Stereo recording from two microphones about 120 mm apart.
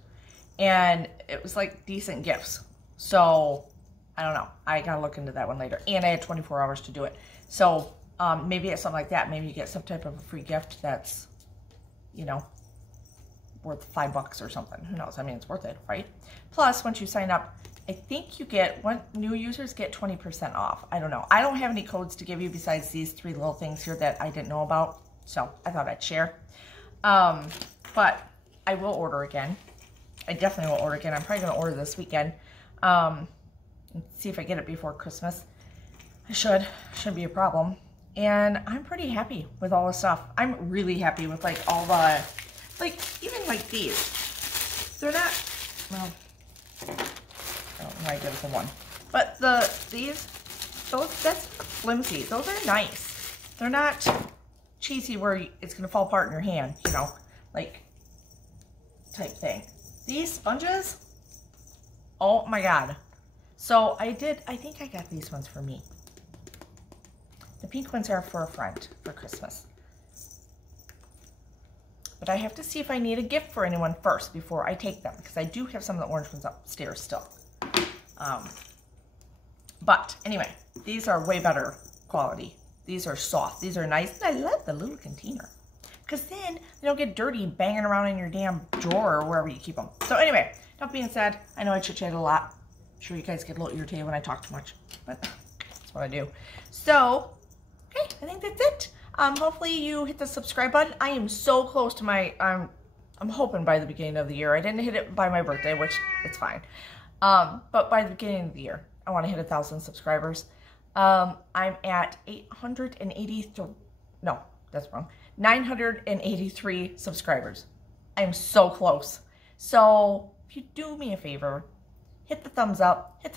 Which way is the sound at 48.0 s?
5° right (ahead or behind).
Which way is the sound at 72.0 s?
5° left (ahead or behind).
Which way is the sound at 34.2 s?
5° left (ahead or behind).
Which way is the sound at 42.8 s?
10° left (ahead or behind).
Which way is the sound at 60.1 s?
25° left (ahead or behind).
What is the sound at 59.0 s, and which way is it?
Speech, 15° left (ahead or behind).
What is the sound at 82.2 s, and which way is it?
A woman's voice, centre (ahead or behind).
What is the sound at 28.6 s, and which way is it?
A woman's voice, 10° left (ahead or behind).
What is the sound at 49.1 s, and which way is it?
A woman's voice, 5° left (ahead or behind).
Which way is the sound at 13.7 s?
5° left (ahead or behind).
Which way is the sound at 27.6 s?
15° right (ahead or behind).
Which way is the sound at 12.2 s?
10° left (ahead or behind).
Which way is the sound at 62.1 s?
Centre (ahead or behind).